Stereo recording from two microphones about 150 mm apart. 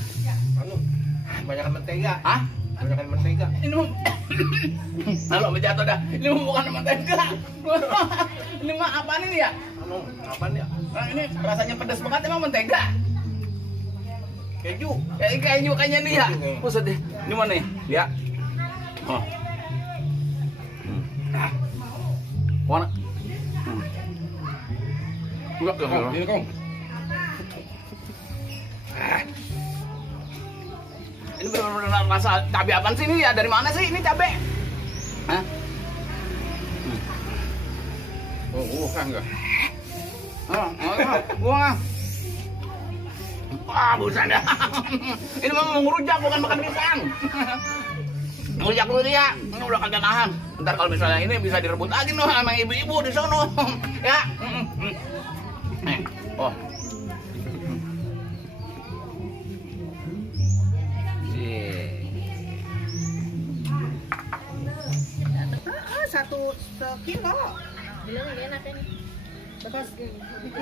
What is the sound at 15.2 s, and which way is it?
Speech, 10° right (ahead or behind).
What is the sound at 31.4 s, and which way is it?
Speech, centre (ahead or behind).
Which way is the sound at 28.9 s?
80° left.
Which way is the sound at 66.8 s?
65° left (ahead or behind).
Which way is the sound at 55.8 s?
5° right (ahead or behind).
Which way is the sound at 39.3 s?
85° left.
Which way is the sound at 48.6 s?
15° right (ahead or behind).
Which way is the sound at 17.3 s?
15° right (ahead or behind).